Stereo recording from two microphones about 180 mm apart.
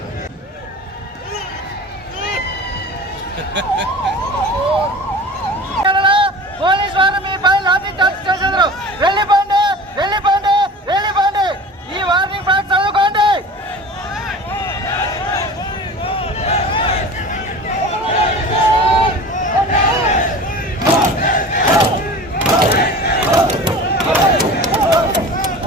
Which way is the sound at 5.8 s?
30° right (ahead or behind).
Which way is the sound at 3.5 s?
90° right.